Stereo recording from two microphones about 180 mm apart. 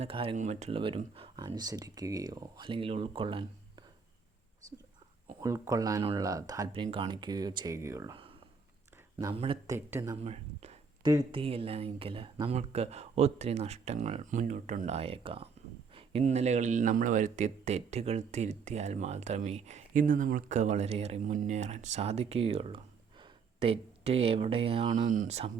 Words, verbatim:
കാര്യങ്ങൾ മറ്റുള്ളവരും അനുസരിക്കുകയോ അല്ലെങ്കിൽ ഉൾക്കൊള്ളാൻ ഉൾക്കൊള്ളാനുള്ള താല്പര്യം കാണിക്കുകയോ ചെയ്യുകയുള്ളൂ. നമ്മുടെ തെറ്റ് നമ്മൾ തിരുത്തിയില്ല എങ്കിൽ നമ്മൾക്ക് ഒത്തിരി നഷ്ടങ്ങൾ മുന്നോട്ടുണ്ടായേക്കാം. ഇന്നലകളിൽ നമ്മൾ വരുത്തിയ തെറ്റുകൾ തിരുത്തിയാൽ മാത്രമേ ഇന്ന് നമ്മൾക്ക് വളരെയേറെ മുന്നേറാൻ സാധിക്കുകയുള്ളൂ. തെറ്റ് എവിടെയാണ് സംഭവിക്കുന്നത്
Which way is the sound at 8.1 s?
30° right (ahead or behind).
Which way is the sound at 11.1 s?
25° right (ahead or behind).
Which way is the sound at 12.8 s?
35° right (ahead or behind).